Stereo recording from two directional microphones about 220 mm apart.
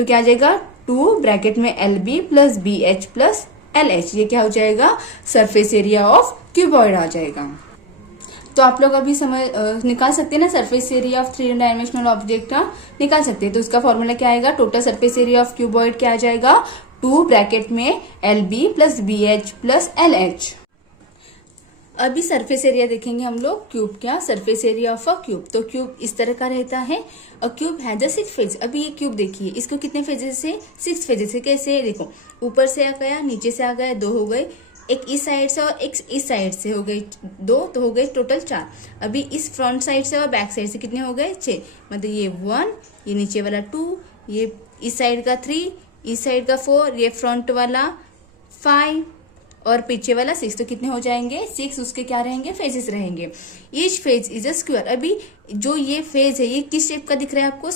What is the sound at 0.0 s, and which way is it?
A woman's voice, 25° left (ahead or behind).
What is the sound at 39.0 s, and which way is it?
A woman's voice, 35° left (ahead or behind).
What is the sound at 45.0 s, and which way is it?
A woman's voice, 40° left (ahead or behind).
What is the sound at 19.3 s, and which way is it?
A woman's voice, 25° left (ahead or behind).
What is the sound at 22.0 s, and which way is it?
A woman's voice, 35° left (ahead or behind).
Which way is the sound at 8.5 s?
20° left (ahead or behind).